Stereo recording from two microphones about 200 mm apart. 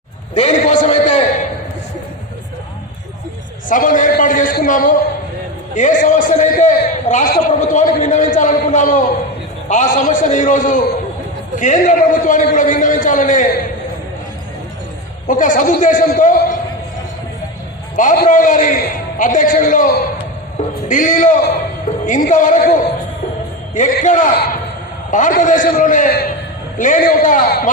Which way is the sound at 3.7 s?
40° left (ahead or behind).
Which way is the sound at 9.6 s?
35° left (ahead or behind).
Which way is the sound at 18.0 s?
40° left (ahead or behind).